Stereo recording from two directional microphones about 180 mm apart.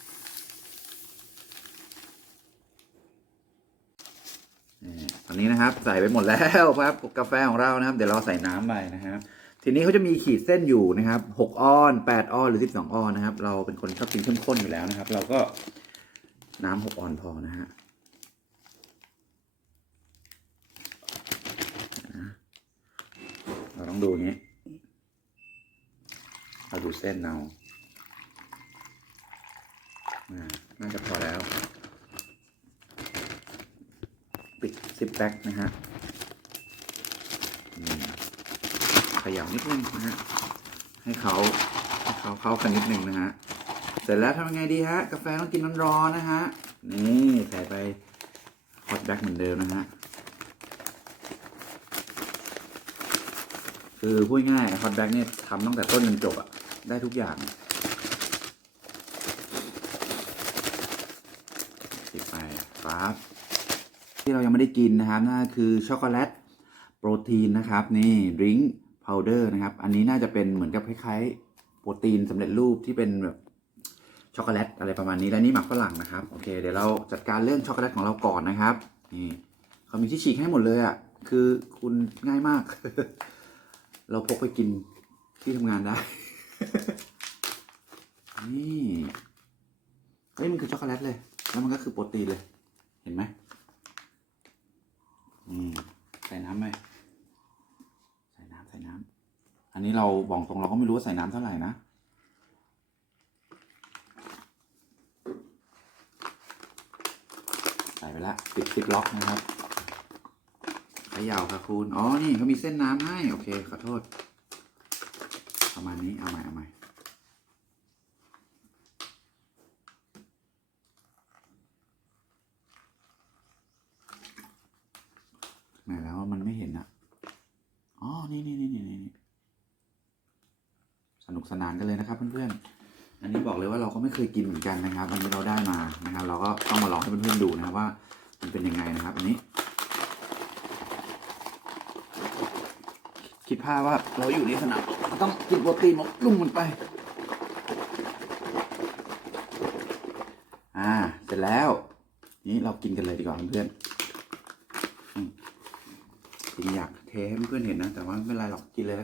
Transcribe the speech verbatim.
ตอนนี้นะครับใส่ไปหมดแล้วครับกาแฟของเรานะครับเดี๋ยวเราใส่น้ำไปนะครับทีนี้เขาจะมีขีดเส้นอยู่นะครับหกออนแปดออนหรือสิบสองออนนะครับเราเป็นคนชอบกินเข้มข้นอยู่แล้วนะครับเราก็น้ำหกออนพอนะฮะเราต้องดูนี้เราดูเส้นเราน่าจะพอแล้วปิดซิปแบ็กนะฮะขยับนิดนึงนะฮะให้เขาให้เขาเข้ากันนิดนึงนะฮะเสร็จแล้วทำยังไงดีฮะกาแฟต้องกินร้อนๆนะฮะนี่ใส่ไปฮอตแบ็กเหมือนเดิมนะฮะคือพูดง่ายฮอตแบ็กเนี่ยทำตั้งแต่ต้นจนจบอะได้ทุกอย่างติดไปครับที่เรายังไม่ได้กินนะครับนั่นคือช็อกโกแลตโปรตีนนะครับนี่ดริงก์พาวเดอร์นะครับอันนี้น่าจะเป็นเหมือนกับคล้ายๆโปรตีนสำเร็จรูปที่เป็นแบบช็อกโกแลตอะไรประมาณนี้และนี่หมักฝรั่งนะครับโอเคเดี๋ยวเราจัดการเรื่องช็อกโกแลตของเราก่อนนะครับนี่เขามีที่ฉีกให้หมดเลยอ่ะคือคุณง่ายมาก เราพกไปกินที่ทำงานได้ นี่เฮ้ยมันคือช็อกโกแลตเลยแล้วมันก็คือโปรตีนเลยเห็นไหมอืมใส่น้ำไหมใส่น้ำใส่น้ำอันนี้เราบอกตรงเราก็ไม่รู้ว่าใส่น้ำเท่าไหร่นะใส่ไปละปิดซิปล็อกนะครับเขย่าค่ะคุณอ๋อนี่เขามีเส้นน้ำให้โอเคขอโทษประมาณนี้เอาใหม่เอาใหม่ไหนแล้วมันไม่เห็นนะอ๋อนี่นี่นี่นี่นี่สนุกสนานกันเลยนะครับเพื่อนๆอันนี้บอกเลยว่าเราก็ไม่เคยกินเหมือนกันนะครับอันนี้เราได้มานะครับเราก็ต้องมาลองให้เพื่อนๆดูนะครับว่ามันเป็นยังไงนะครับอันนี้คิดภาพว่าเราอยู่ในสนามต้องกินโปรตีนมาลุ่มมันไปอ่าเสร็จแล้วนี้เรากินกันเลยดีกว่าเพื่อนๆจริงอยากเทให้เพื่อนๆเห็นนะแต่ว่าไม่เป็นไรหรอกกินเลย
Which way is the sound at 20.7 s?
20° left (ahead or behind).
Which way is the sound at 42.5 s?
25° left (ahead or behind).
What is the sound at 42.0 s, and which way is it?
Typewriter, 25° left (ahead or behind).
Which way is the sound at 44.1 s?
10° left (ahead or behind).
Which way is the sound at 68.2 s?
15° left (ahead or behind).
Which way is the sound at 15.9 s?
25° left (ahead or behind).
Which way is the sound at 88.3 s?
15° left (ahead or behind).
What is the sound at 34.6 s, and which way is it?
Crumpling, 15° left (ahead or behind).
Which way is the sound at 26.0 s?
25° left (ahead or behind).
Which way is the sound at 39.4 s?
15° left (ahead or behind).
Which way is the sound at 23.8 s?
20° left (ahead or behind).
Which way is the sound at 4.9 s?
20° left (ahead or behind).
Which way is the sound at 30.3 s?
15° left (ahead or behind).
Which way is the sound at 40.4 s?
5° left (ahead or behind).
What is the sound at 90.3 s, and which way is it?
Speech, 20° left (ahead or behind).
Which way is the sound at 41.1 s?
30° left (ahead or behind).